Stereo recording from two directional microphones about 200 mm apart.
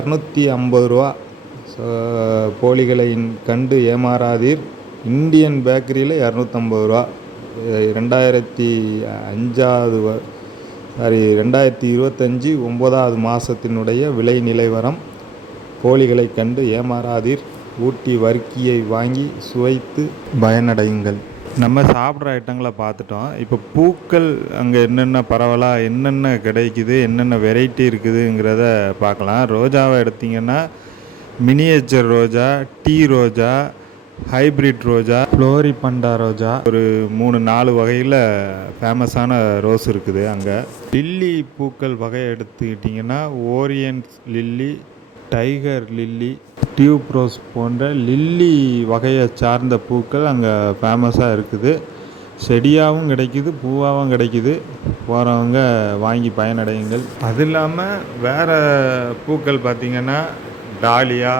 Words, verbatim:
இரநூத்தி ஐம்பது ரூபா. ஸோ போலிகளை கண்டு ஏமாறாதீர். இந்தியன் பேக்கரியில் இரநூத்தம்பது ரூபா. ரெண்டாயிரத்தி அஞ்சாவது சாரி ரெண்டாயிரத்தி இருபத்தஞ்சி ஒம்பதாவது மாதத்தினுடைய விலை நிலைவரம். போலிகளை கண்டு ஏமாறாதீர். ஊட்டி வர்க்கியை வாங்கி சுவைத்து பயனடையுங்கள். நம்ம சாப்பிட்ற ஐட்டங்களை பார்த்துட்டோம். இப்போ பூக்கள் அங்கே என்னென்ன பரவலாக என்னென்ன கிடைக்குது, என்னென்ன வெரைட்டி இருக்குதுங்கிறத பார்க்கலாம். ரோஜாவை எடுத்திங்கன்னா மினியேச்சர் ரோஜா, டீ ரோஜா, ஹைப்ரிட் ரோஜா, ஃப்ளோரிபண்டா ரோஜா, ஒரு மூணு நாலு வகையில் ஃபேமஸான ரோஸ் இருக்குது அங்கே. லில்லி பூக்கள் வகை எடுத்துக்கிட்டிங்கன்னா Orion's lily, tiger lily, tube rose போன்ற லில்லி வகையை சார்ந்த பூக்கள் அங்கே ஃபேமஸாக இருக்குது. செடியாகவும் கிடைக்குது, பூவாகவும் கிடைக்குது. போகிறவங்க வாங்கி பயனடையுங்கள். அது இல்லாமல் வேறு பூக்கள் பார்த்திங்கன்னா டாலியா,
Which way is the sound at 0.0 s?
20° right (ahead or behind).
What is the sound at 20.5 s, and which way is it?
Speech, 20° right (ahead or behind).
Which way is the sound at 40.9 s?
40° right (ahead or behind).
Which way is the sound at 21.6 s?
50° right (ahead or behind).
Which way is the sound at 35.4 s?
30° right (ahead or behind).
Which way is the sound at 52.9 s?
20° right (ahead or behind).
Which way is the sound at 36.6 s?
50° right (ahead or behind).